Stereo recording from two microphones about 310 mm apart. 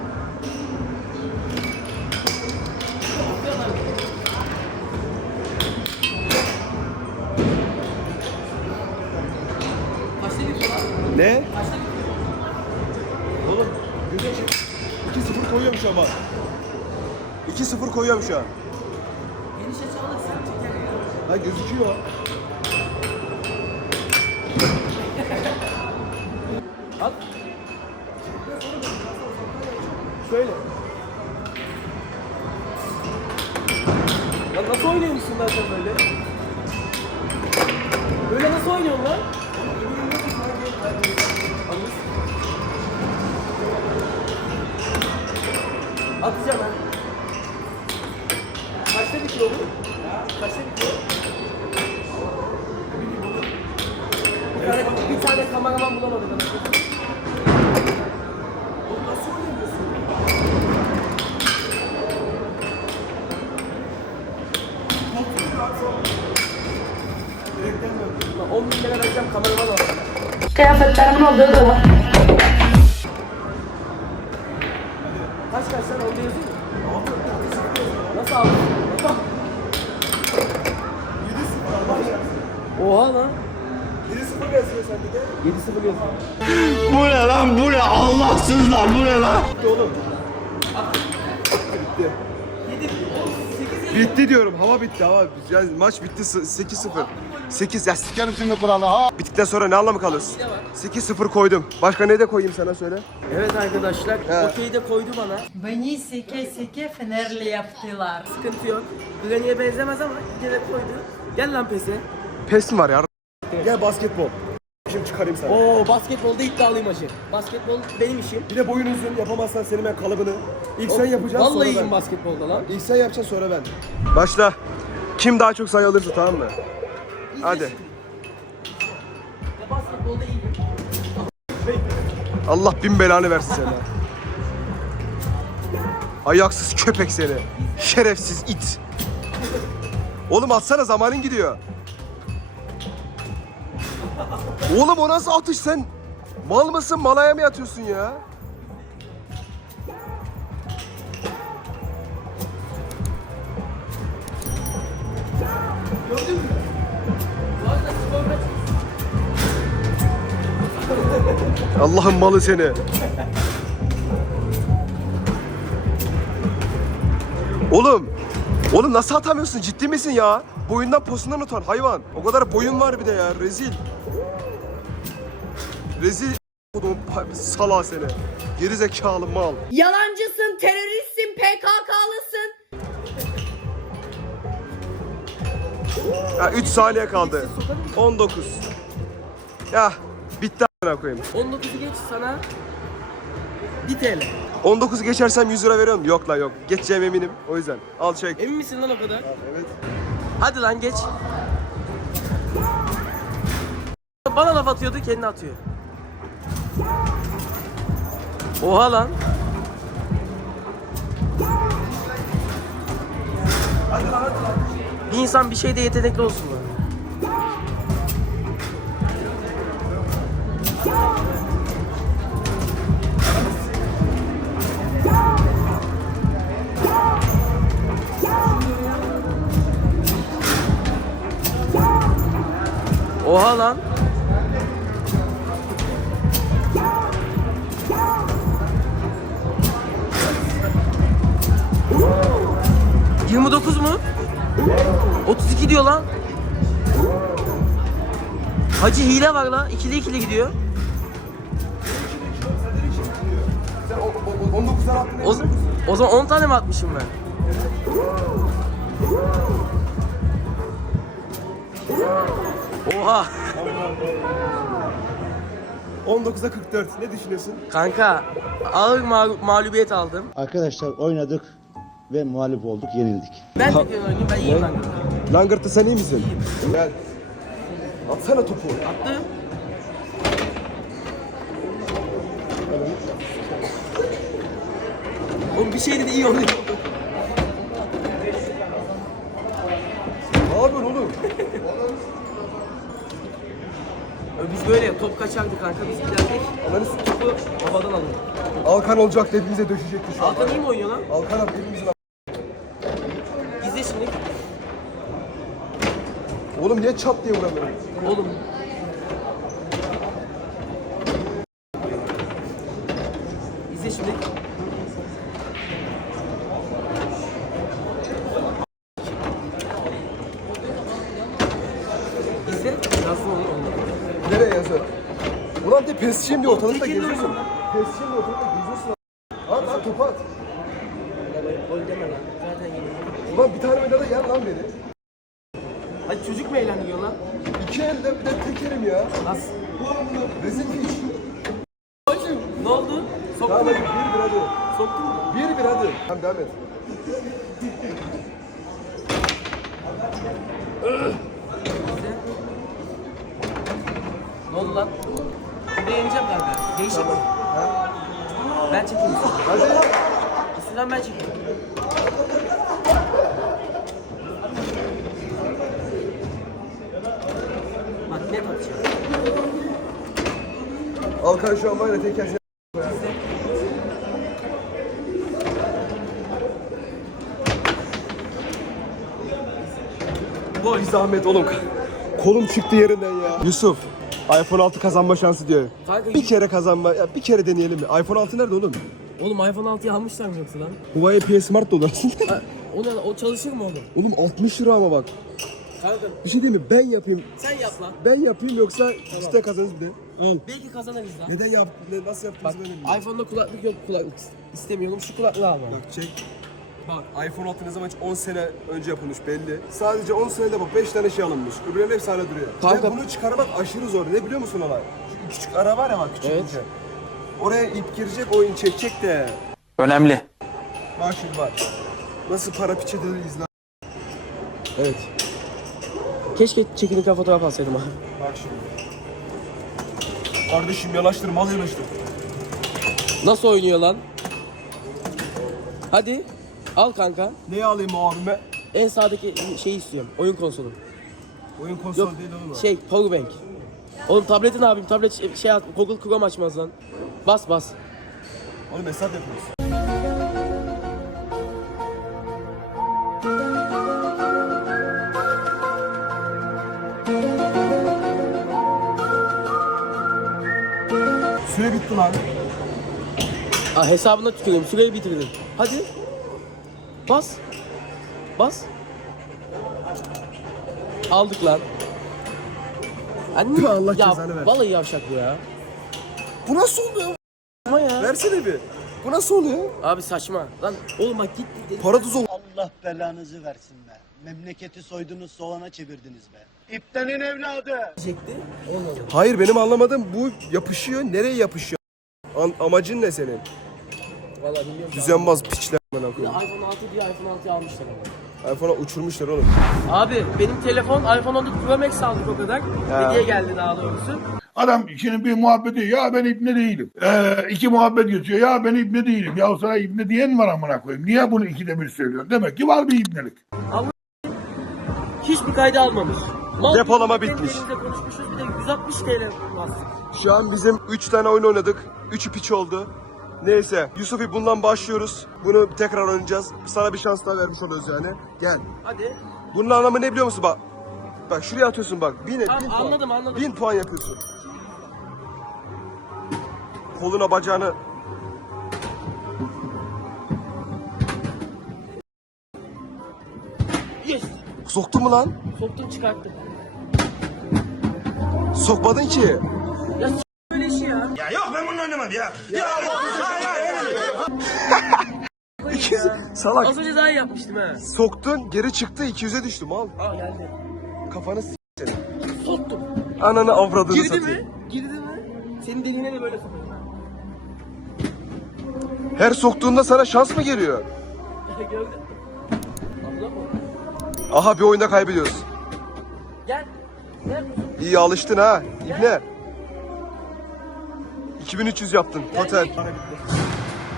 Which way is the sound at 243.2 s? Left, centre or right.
Centre.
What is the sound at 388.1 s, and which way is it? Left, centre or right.
Speech, right.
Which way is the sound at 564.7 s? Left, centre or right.
Centre.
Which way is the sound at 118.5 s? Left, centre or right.
Centre.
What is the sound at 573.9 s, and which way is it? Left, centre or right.
Speech, centre.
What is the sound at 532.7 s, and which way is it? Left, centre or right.
Speech, right.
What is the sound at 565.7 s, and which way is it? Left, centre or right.
A man's voice, centre.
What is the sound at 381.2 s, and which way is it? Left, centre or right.
A man's voice, centre.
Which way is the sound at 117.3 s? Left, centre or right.
Left.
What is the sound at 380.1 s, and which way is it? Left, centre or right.
Music, centre.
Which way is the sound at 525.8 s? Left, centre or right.
Centre.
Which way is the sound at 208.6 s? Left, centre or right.
Centre.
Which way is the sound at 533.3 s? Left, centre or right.
Centre.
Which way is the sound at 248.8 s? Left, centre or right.
Centre.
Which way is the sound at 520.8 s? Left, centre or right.
Centre.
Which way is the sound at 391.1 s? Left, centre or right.
Centre.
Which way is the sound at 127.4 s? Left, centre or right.
Centre.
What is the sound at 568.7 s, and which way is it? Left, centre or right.
A man's voice, centre.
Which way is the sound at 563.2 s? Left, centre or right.
Centre.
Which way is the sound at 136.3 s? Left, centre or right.
Centre.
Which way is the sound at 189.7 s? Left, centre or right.
Centre.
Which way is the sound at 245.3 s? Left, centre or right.
Centre.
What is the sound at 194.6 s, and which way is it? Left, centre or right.
A man's voice, centre.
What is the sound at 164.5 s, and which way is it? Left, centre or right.
Vehicle, centre.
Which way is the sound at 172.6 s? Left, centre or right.
Centre.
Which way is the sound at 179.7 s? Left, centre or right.
Right.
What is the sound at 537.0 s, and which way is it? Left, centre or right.
Speech, centre.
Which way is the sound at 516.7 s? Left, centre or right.
Centre.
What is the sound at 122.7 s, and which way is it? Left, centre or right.
Speech, centre.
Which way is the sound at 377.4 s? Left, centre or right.
Centre.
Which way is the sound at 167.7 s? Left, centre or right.
Centre.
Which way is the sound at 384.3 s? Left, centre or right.
Centre.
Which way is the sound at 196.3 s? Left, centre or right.
Centre.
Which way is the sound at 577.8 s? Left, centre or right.
Centre.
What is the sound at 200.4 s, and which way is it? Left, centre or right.
A man's voice, centre.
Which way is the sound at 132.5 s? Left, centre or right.
Centre.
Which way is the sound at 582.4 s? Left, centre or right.
Centre.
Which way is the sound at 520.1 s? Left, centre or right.
Centre.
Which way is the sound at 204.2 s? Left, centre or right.
Centre.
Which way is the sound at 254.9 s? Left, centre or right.
Centre.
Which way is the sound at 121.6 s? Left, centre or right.
Centre.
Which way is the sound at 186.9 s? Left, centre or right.
Centre.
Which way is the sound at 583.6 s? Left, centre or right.
Centre.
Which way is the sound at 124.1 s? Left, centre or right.
Centre.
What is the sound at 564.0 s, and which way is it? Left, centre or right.
A man's voice, right.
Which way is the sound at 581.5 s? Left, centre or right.
Centre.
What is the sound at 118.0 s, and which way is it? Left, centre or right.
A man's voice, centre.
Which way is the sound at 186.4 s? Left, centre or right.
Centre.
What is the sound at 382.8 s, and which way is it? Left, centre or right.
Speech, centre.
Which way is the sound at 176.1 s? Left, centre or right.
Centre.